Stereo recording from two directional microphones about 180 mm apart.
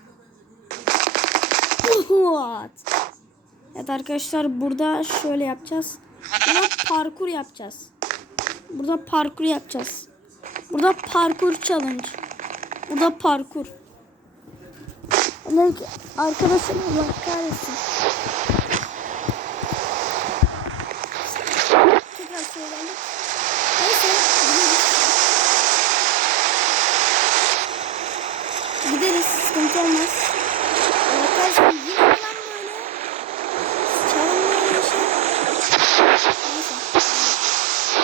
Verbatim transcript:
What? Evet arkadaşlar, burada şöyle yapacağız. Burada parkur yapacağız. Burada parkur yapacağız. Burada parkur challenge. Burada parkur. Arkadaşım Allah kahretsin. Tekrar söyleyelim. Neyse. Gideriz. Sıkıntı olmaz. Arkadaşlar yine falan böyle. Çalınmıyor bir şey. Neyse.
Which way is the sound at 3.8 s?
Centre (ahead or behind).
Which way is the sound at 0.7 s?
50° right (ahead or behind).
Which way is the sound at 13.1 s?
5° left (ahead or behind).